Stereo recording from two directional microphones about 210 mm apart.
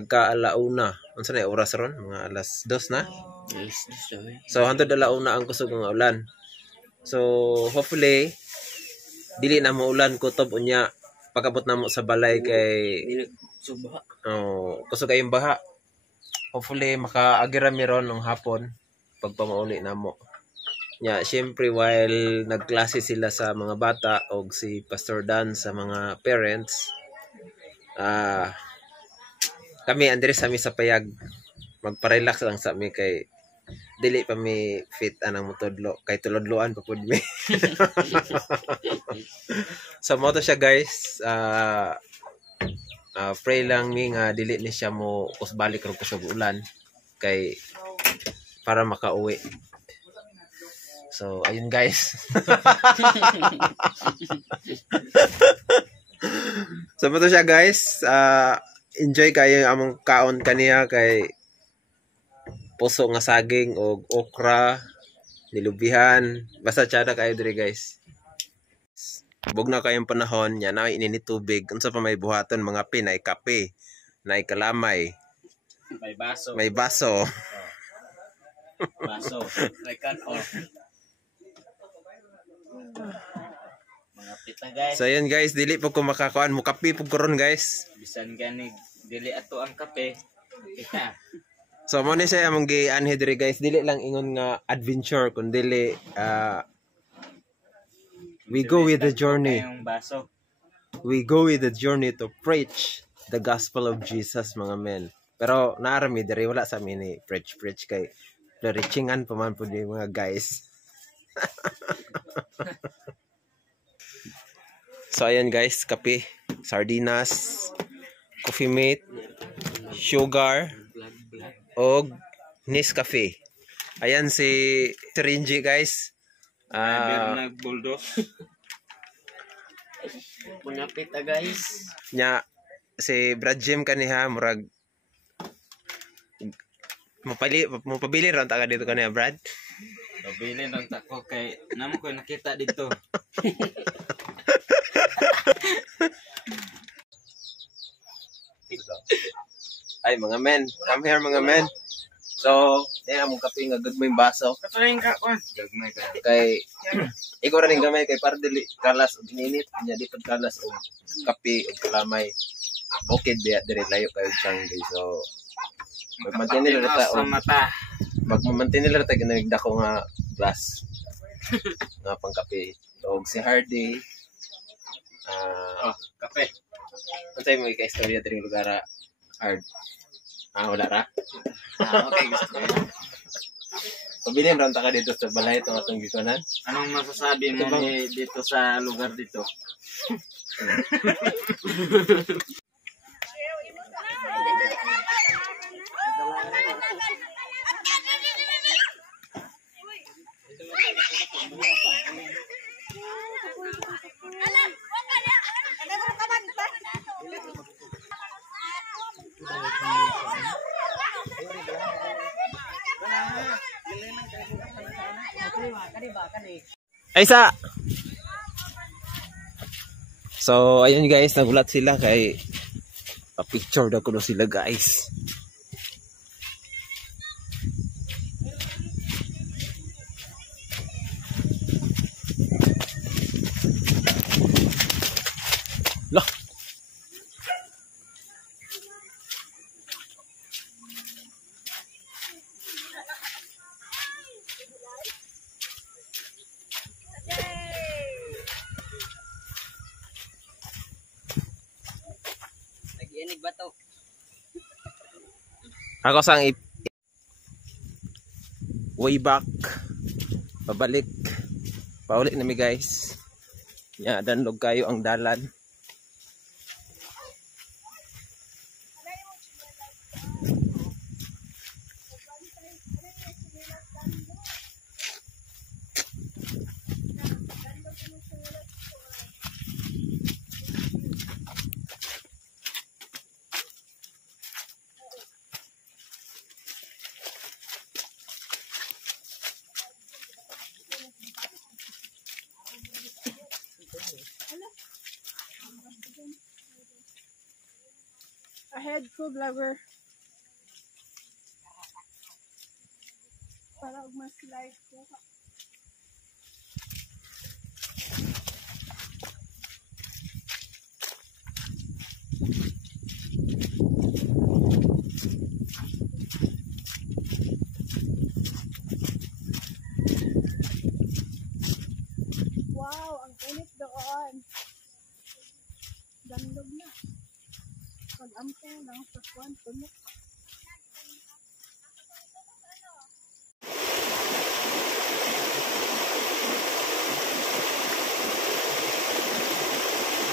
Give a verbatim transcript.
Ka-alauna. Unsa na oras ron? Mga alas dos na. Yes, so hantod alauna ang kusog nga ulan. So hopefully dili na mo ulan kutob unya pagabot na mo sa balay kay suba. Oh, kusog kayong baha. Hopefully maka-agira mi ron ng hapon pag pamauli na mo. Nya, syempre while nagklase sila sa mga bata o si Pastor Dan sa mga parents, ah uh, kami andre sa mi sa payag magpa-relax lang sa mi kay dili pa mi fit anang motodlo kay tulodloan pa pud mi. So mo to siya guys, uh, uh, pray lang mi nga dili ni siya mo kusbalik ro kusog ulan kay para makauwi. So ayun guys. So mo to siya guys, uh, enjoy kayo among kaon kaniya kay puso nga saging o okra, nilubihan, basta tsada kayo diri guys. Bug na kayong panahon, yan na ininit tubig, unsa pa may buhaton mga pin, ay kape, na kalamay, may baso, may baso. Oh. Baso, like cut off. Mga pita guys. So yun guys, dili po ko makakuan mo kape po karon guys. Bisan gani dili ato ang kape. Kita. So mo ni say among gi-anhi diri guys, dili lang ingon nga adventure kun dili uh, we go with the journey. We go with the journey to preach the gospel of Jesus mga men. Pero naarami diri wala sa amin ni preach preach kay reachingan pa man pud mga guys. So ayan guys, kape, sardinas, coffee mate, sugar, og Nescafe. Ayan si Trinji guys. Ah, uh, buldo. Munapit guys. Nya si Brad Jim kaniha murag mapali mapabili ra ta dito kaniha Brad. Pabili lang ta ko kay namo ko nakita dito. Ay mga men, come here mga men. So, yan among kape nga gagmay baso. Katulay ka ko. Gagmay ka. Kay ikaw ra ning gamay kay para dili kalas og init, nya di pud kalas og kape og kalamay. Okay biya dire layo kayo sang day. So, magmantin nila ta og mata. Magmantin nila ta ginagdako nga glass. Nga pang kape. Og si Hardy Ah, uh, oh, kape. Unsay mo ika-istorya diri lugar hard? Ah, wala ra. Ah, okay, gusto ko. Pabilin ron ta ka dito sa balay ito atong gikunan. Anong masasabi mo di, dito sa lugar dito? Aisa. So ayun guys, nagulat sila kay pa-picture daw kuno sila guys. Lah. Bato. Ako sang ip way back pabalik paulit nami guys nya danlog kayo ang dalan ahead ko vlogger para mas live ko. Wow, ang init doon. Dandog na. Pag-ampeng lang sa kwan, tumok.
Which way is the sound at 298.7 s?
15° left (ahead or behind).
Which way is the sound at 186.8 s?
5° left (ahead or behind).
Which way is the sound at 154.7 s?
60° right (ahead or behind).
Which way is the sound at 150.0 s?
5° left (ahead or behind).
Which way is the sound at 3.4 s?
40° right (ahead or behind).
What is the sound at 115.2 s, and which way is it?
Speech, 10° right (ahead or behind).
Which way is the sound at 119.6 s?
10° right (ahead or behind).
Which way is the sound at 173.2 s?
25° left (ahead or behind).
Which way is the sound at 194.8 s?
25° right (ahead or behind).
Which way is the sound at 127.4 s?
45° right (ahead or behind).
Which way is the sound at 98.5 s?
5° left (ahead or behind).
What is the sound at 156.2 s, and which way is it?
Speech, 5° left (ahead or behind).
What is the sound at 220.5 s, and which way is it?
Speech, 20° right (ahead or behind).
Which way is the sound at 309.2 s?
15° left (ahead or behind).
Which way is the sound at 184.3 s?
20° left (ahead or behind).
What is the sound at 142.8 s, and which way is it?
Speech, 15° right (ahead or behind).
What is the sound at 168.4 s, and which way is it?
Speech, 10° left (ahead or behind).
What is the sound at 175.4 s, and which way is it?
Speech, 35° left (ahead or behind).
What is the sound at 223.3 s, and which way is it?
Speech, 20° right (ahead or behind).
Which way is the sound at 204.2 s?
30° right (ahead or behind).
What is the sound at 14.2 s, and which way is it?
Speech, centre (ahead or behind).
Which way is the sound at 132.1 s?
15° right (ahead or behind).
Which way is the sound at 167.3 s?
15° right (ahead or behind).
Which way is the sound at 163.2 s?
5° left (ahead or behind).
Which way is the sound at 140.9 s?
Centre (ahead or behind).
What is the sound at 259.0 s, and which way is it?
Speech, 10° right (ahead or behind).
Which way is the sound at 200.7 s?
40° right (ahead or behind).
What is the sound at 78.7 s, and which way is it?
Speech, 10° right (ahead or behind).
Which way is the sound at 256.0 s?
5° left (ahead or behind).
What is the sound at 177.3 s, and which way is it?
Speech, 35° left (ahead or behind).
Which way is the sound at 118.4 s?
10° right (ahead or behind).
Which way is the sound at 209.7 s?
5° left (ahead or behind).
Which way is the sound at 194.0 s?
25° right (ahead or behind).